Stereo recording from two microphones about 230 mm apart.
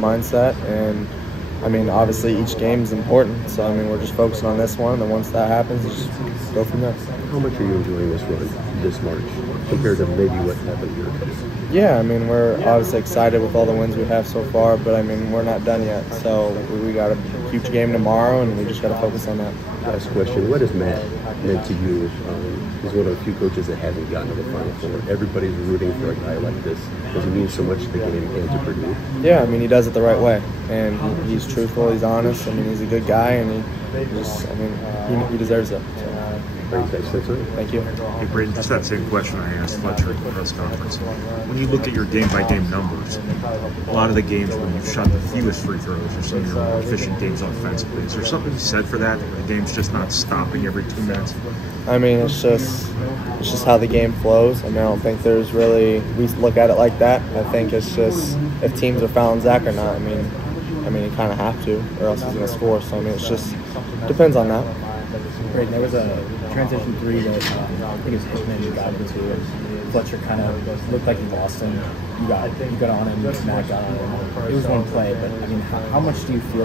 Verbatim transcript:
mindset, and I mean, obviously each game is important, so I mean, we're just focusing on this one, and then once that happens, just go from there. How much are you enjoying this run, this March, compared to maybe what happened here? Yeah, I mean, we're obviously excited with all the wins we have so far, but I mean, we're not done yet, so we, we got a huge game tomorrow, and we just got to focus on that. Last question, what has Matt meant to you? Um, he's one of the few coaches that hasn't gotten to the Final Four. Everybody's rooting for a guy like this. Does it mean so much to the game and to Purdue? Yeah, I mean, he does it the right way, and he, he's truthful, he's honest. I mean, he's a good guy, and he just, I mean, he, he deserves it. So. Thank you. Hey, Braden, just that same question I asked Fletcher at the press conference. When you look at your game-by-game numbers, a lot of the games when you've shot the fewest free throws are some of your more efficient games offensively. Is there something said for that? The game's just not stopping every two minutes? I mean, it's just it's just how the game flows. I mean, I don't think there's really we look at it like that. I think it's just if teams are fouling Zach or not. I mean, I mean, you kind of have to, or else he's gonna score. So I mean, it's just depends on that. Right, there was a transition three that um, I think it was Hickman got into, and Fletcher kind of looked like he lost him. You got you got on him, Matt got on him. It was one play, but I mean, how, how much do you feel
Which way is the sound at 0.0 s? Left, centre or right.
Centre.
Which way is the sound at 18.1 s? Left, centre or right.
Centre.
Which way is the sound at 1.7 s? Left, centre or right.
Centre.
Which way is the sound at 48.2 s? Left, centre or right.
Centre.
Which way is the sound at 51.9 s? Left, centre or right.
Centre.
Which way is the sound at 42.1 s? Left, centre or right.
Centre.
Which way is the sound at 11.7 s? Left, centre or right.
Centre.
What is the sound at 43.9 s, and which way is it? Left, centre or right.
Speech, centre.